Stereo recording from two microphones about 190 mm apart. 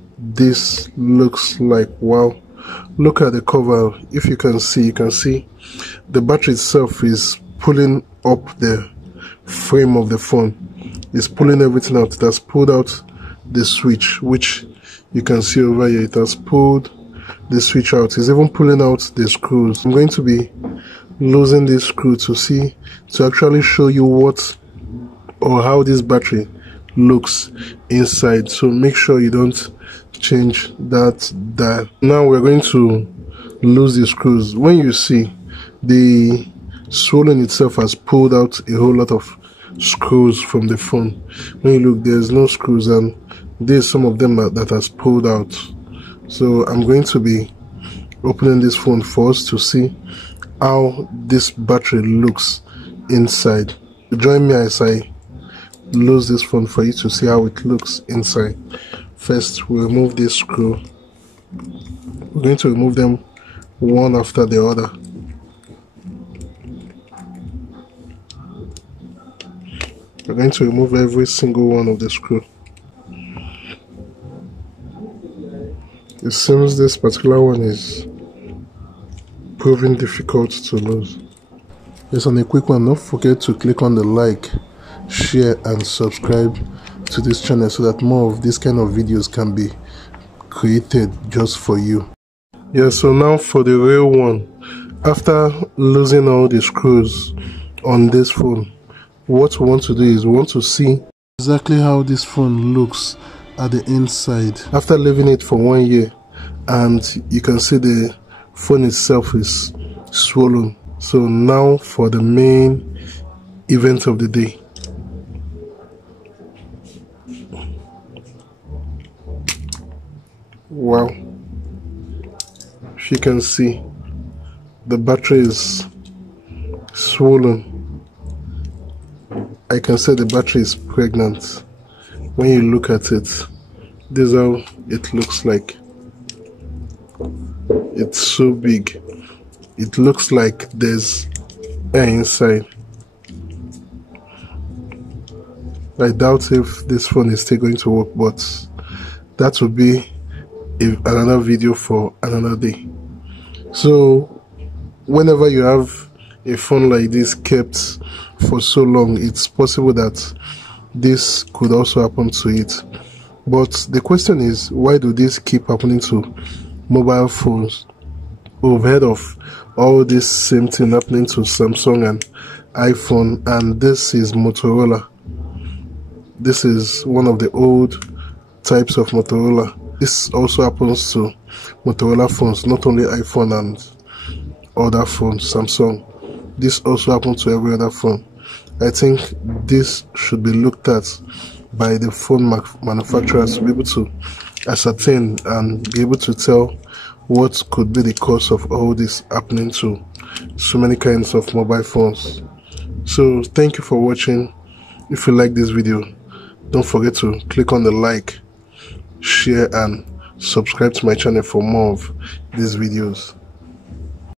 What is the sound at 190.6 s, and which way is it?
Speech, 20° right (ahead or behind).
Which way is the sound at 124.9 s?
15° right (ahead or behind).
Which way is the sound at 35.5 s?
20° right (ahead or behind).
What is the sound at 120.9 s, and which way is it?
Speech, 15° right (ahead or behind).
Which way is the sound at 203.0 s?
Centre (ahead or behind).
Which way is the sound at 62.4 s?
30° left (ahead or behind).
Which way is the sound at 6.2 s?
15° right (ahead or behind).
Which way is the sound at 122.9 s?
10° right (ahead or behind).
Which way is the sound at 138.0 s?
Centre (ahead or behind).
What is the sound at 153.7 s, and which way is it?
Speech, 25° right (ahead or behind).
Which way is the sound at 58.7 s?
20° left (ahead or behind).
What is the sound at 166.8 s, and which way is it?
Speech, 20° right (ahead or behind).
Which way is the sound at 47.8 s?
15° right (ahead or behind).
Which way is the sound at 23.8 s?
15° right (ahead or behind).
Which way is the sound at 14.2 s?
Centre (ahead or behind).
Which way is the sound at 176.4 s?
15° right (ahead or behind).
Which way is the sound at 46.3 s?
15° right (ahead or behind).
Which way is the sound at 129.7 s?
20° right (ahead or behind).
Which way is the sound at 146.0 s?
10° right (ahead or behind).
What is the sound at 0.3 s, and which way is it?
Speech, 15° right (ahead or behind).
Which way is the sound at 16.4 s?
25° right (ahead or behind).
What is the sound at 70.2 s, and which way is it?
Speech, 40° left (ahead or behind).